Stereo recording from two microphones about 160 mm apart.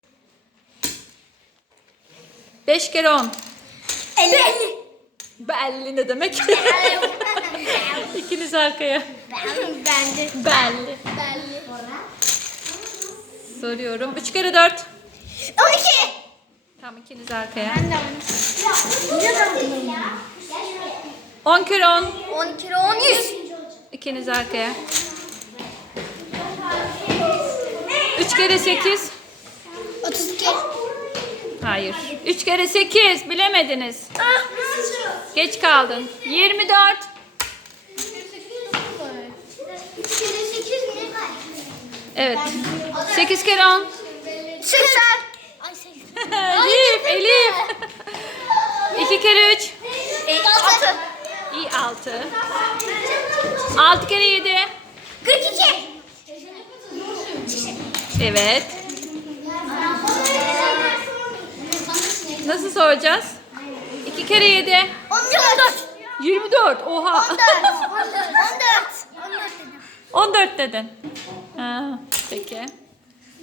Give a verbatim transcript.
beş kere on. elli. Belli ne demek? İkiniz arkaya. Belli. Belli. Belli. Soruyorum. üç kere dört. on iki. Tamam, ikiniz arkaya. Ben de on kere on. on kere on yüz. İkiniz arkaya. üç kere sekiz. otuz iki. Hayır. üç kere sekiz. Bilemediniz. Geç kaldın. yirmi dört. üç kere sekiz mi? Evet. sekiz kere on. seksen. Elif, Elif. iki kere üç. altı. İyi, altı. altı kere yedi. kırk iki. Evet. Nasıl soracağız? iki kere yedi. on dört. yirmi dört. Oha. on dört. on dört. on dört dedin. Ha, peki.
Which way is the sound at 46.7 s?
Centre (ahead or behind).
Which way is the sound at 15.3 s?
15° left (ahead or behind).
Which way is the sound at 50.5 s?
20° left (ahead or behind).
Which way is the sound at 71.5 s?
Centre (ahead or behind).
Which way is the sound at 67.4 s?
10° left (ahead or behind).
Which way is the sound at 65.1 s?
10° left (ahead or behind).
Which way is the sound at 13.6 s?
5° left (ahead or behind).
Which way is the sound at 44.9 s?
20° right (ahead or behind).